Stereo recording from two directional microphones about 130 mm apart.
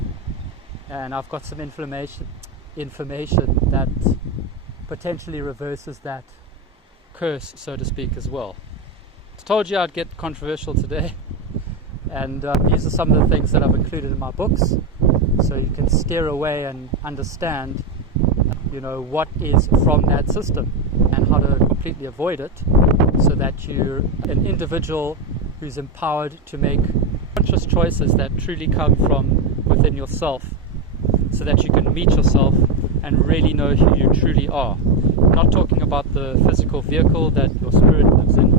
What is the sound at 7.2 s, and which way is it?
Speech, 5° right (ahead or behind).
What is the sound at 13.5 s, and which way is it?
Speech, 20° right (ahead or behind).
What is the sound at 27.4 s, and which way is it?
Speech, 15° right (ahead or behind).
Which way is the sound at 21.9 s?
15° right (ahead or behind).